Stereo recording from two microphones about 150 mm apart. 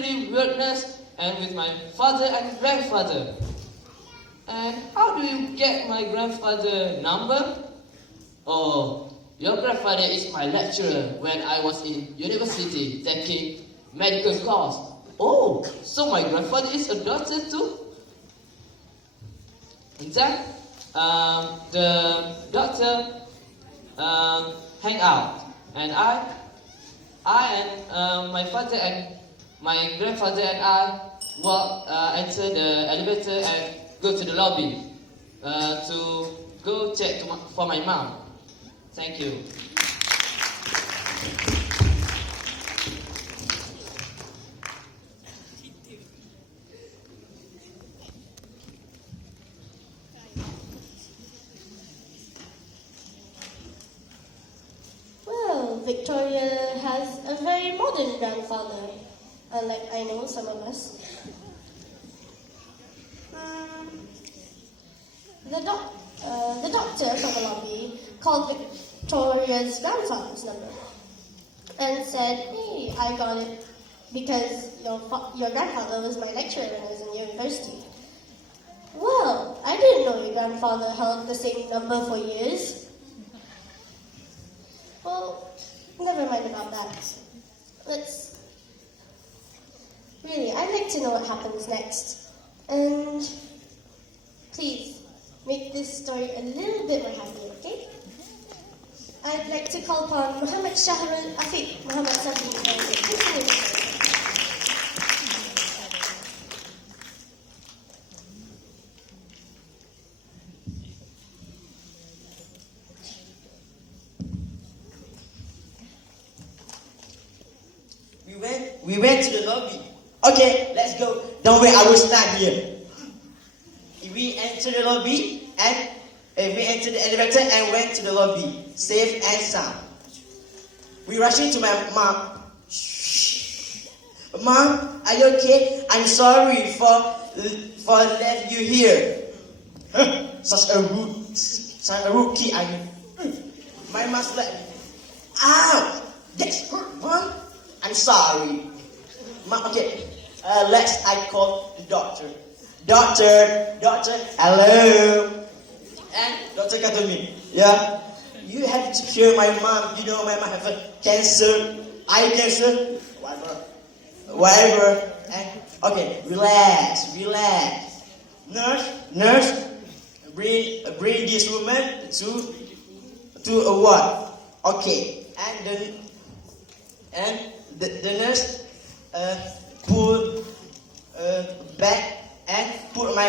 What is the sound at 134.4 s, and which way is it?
A woman's voice, 20° left (ahead or behind).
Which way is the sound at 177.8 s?
20° left (ahead or behind).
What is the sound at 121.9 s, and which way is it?
Speech, 15° left (ahead or behind).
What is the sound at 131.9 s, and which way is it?
A man's voice, 20° left (ahead or behind).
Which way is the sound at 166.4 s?
20° left (ahead or behind).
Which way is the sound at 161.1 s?
20° left (ahead or behind).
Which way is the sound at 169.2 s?
20° left (ahead or behind).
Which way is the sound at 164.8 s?
20° left (ahead or behind).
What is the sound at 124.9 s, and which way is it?
A man's voice, 20° left (ahead or behind).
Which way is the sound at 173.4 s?
20° left (ahead or behind).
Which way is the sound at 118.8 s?
15° left (ahead or behind).